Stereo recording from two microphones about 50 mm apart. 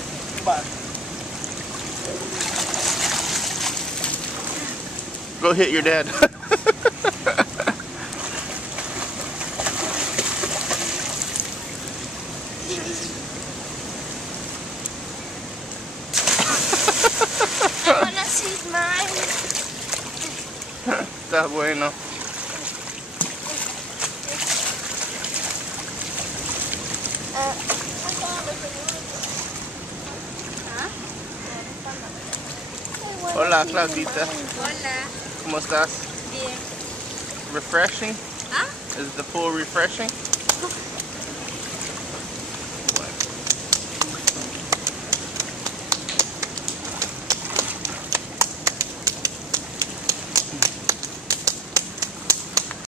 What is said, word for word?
Go hit your dad. I wanna see mine. Está bueno. Hola, Claudita. Hola. ¿Cómo estás? Bien. Refreshing? ¿Ah? Is the pool refreshing?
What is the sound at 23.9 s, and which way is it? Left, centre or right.
Boat, centre.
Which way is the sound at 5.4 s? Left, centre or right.
Centre.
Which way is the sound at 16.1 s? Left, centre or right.
Centre.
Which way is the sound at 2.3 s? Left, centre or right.
Centre.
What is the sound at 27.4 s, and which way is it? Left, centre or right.
Duck, right.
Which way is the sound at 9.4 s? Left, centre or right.
Right.